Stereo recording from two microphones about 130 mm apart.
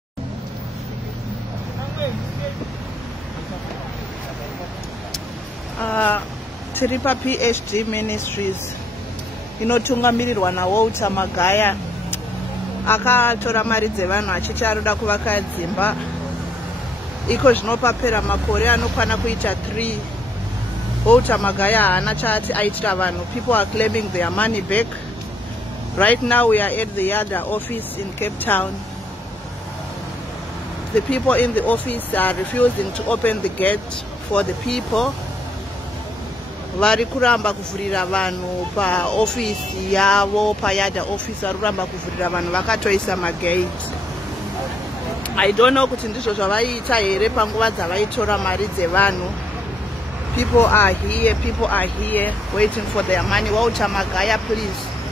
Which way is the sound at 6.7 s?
15° left (ahead or behind).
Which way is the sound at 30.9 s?
10° left (ahead or behind).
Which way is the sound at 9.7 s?
15° left (ahead or behind).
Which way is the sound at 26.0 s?
10° left (ahead or behind).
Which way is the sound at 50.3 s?
15° left (ahead or behind).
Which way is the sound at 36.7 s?
5° left (ahead or behind).